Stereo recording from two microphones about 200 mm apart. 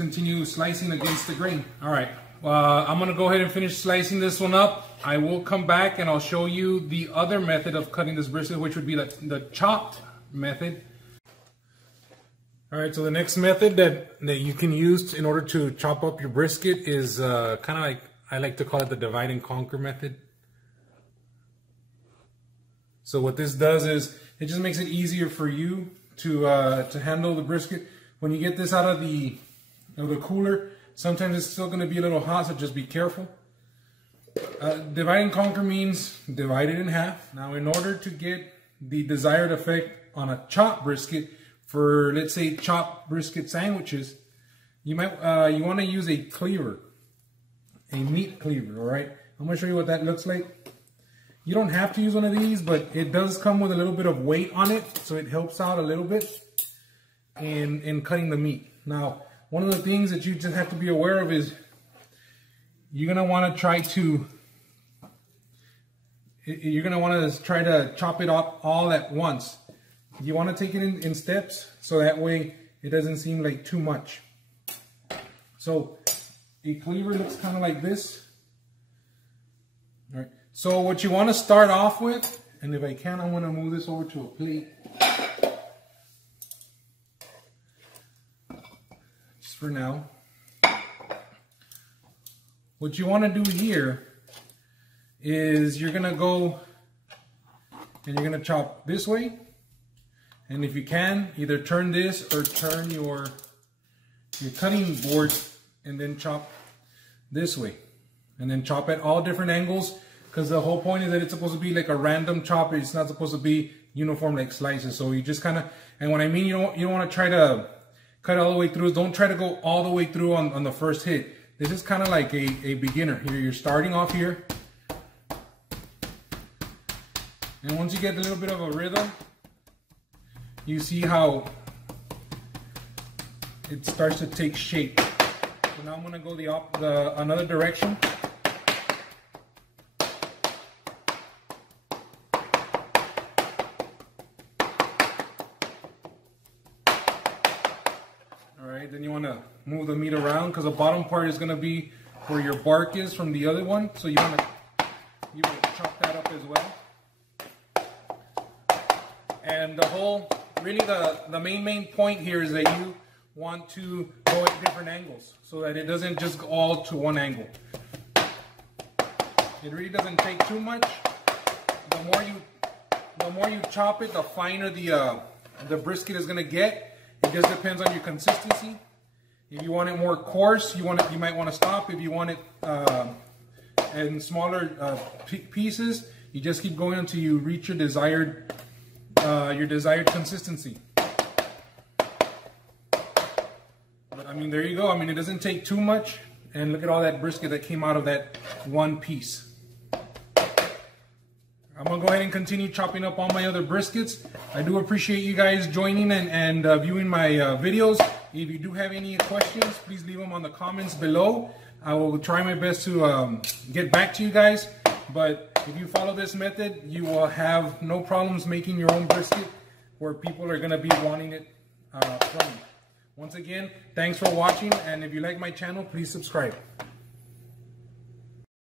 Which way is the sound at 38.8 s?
10° right (ahead or behind).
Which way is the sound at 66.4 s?
Centre (ahead or behind).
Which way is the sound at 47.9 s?
20° right (ahead or behind).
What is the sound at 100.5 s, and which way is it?
Speech, centre (ahead or behind).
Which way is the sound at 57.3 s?
5° right (ahead or behind).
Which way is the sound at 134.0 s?
Centre (ahead or behind).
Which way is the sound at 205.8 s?
Centre (ahead or behind).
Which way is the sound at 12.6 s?
5° right (ahead or behind).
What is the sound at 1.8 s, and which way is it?
Speech, centre (ahead or behind).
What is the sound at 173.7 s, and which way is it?
Speech, 10° right (ahead or behind).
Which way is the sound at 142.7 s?
5° left (ahead or behind).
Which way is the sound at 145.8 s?
30° right (ahead or behind).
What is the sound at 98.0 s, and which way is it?
Speech, centre (ahead or behind).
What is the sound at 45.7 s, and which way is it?
A man's voice, centre (ahead or behind).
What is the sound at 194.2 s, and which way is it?
A man's voice, centre (ahead or behind).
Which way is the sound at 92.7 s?
10° right (ahead or behind).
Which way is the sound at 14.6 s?
10° right (ahead or behind).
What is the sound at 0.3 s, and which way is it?
Speech, 15° right (ahead or behind).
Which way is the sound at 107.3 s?
Centre (ahead or behind).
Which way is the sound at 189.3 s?
5° right (ahead or behind).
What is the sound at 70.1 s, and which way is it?
A man's voice, 15° right (ahead or behind).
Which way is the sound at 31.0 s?
5° left (ahead or behind).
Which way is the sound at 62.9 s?
5° right (ahead or behind).